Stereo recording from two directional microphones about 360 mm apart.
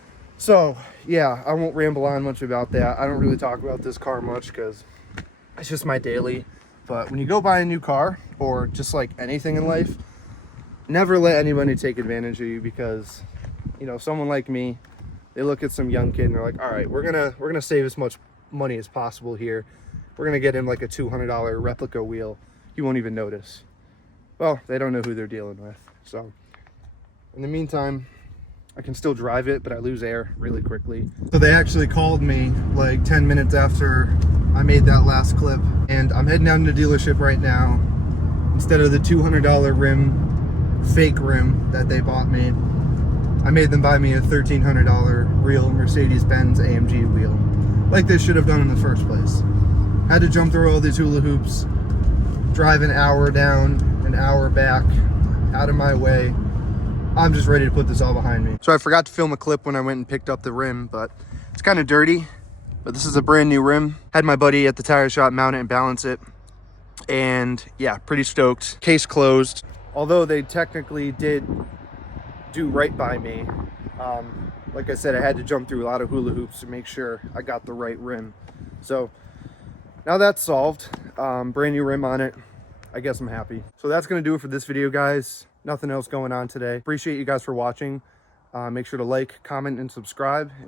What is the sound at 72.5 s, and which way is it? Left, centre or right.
Speech, centre.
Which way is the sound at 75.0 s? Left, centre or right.
Centre.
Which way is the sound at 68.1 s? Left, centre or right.
Centre.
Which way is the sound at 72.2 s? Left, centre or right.
Left.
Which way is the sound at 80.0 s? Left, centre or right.
Centre.